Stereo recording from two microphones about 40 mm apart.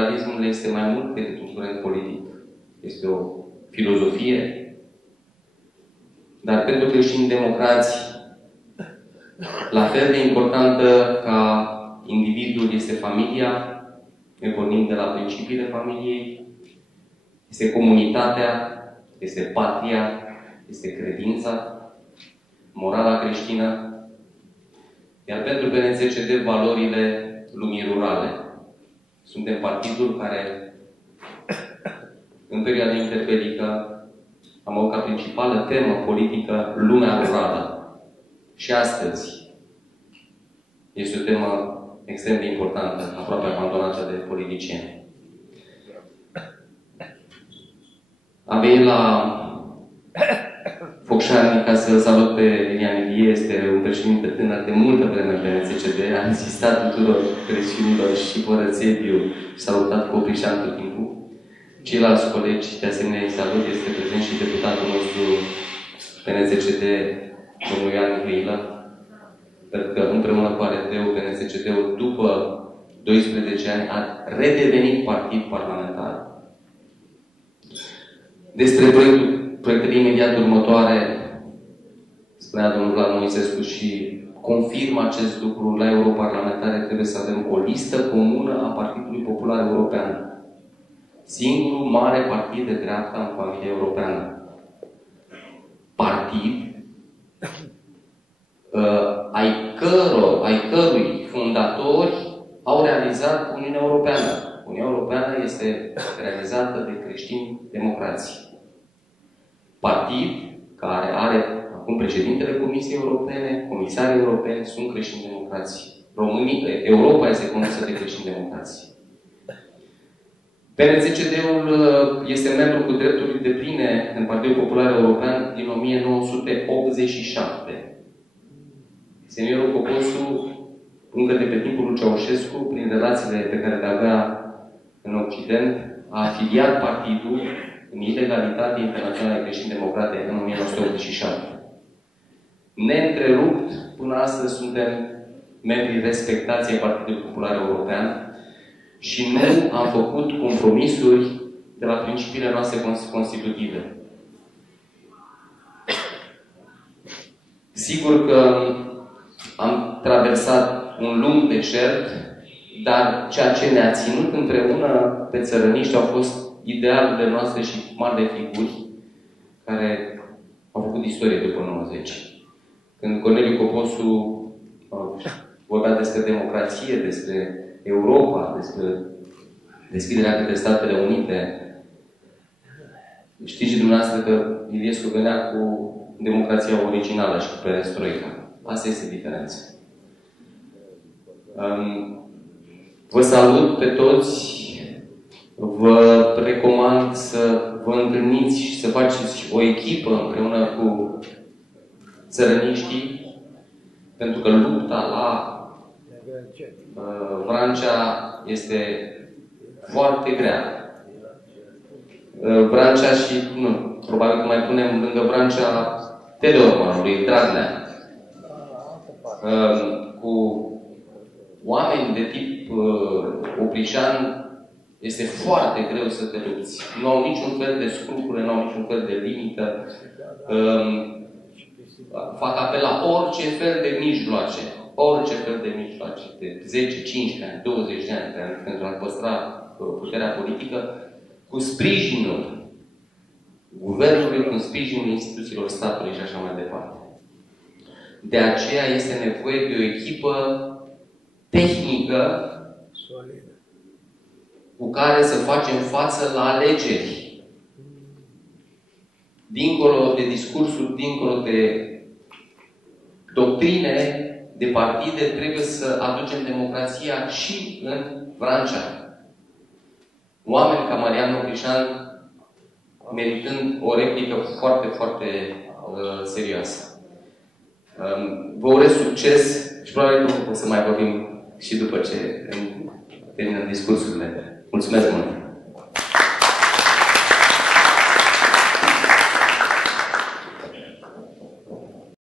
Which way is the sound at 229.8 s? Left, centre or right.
Right.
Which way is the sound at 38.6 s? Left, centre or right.
Centre.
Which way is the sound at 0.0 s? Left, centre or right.
Centre.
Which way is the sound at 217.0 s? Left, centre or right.
Centre.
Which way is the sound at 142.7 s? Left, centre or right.
Centre.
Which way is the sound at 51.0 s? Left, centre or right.
Centre.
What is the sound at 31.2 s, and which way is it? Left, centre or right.
Cough, right.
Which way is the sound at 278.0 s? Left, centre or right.
Centre.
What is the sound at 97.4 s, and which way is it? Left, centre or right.
Cough, right.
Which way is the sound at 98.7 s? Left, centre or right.
Centre.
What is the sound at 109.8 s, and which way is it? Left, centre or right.
Speech, centre.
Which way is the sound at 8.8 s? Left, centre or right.
Right.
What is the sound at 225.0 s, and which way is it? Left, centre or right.
A man's voice, centre.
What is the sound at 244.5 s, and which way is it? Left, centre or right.
A man's voice, centre.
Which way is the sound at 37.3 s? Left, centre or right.
Centre.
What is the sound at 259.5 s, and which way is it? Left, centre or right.
A man's voice, centre.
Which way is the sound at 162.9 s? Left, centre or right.
Centre.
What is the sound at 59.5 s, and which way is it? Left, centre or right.
A man's voice, centre.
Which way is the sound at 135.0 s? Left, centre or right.
Centre.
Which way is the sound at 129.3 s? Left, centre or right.
Centre.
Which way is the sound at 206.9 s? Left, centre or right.
Centre.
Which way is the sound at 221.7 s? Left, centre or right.
Centre.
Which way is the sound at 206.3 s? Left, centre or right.
Right.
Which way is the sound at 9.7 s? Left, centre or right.
Centre.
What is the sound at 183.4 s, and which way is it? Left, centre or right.
A man's voice, centre.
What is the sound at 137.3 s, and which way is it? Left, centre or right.
A man's voice, centre.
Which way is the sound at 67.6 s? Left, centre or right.
Centre.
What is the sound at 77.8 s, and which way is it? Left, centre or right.
Burping, centre.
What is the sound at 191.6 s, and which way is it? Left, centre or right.
A man's voice, centre.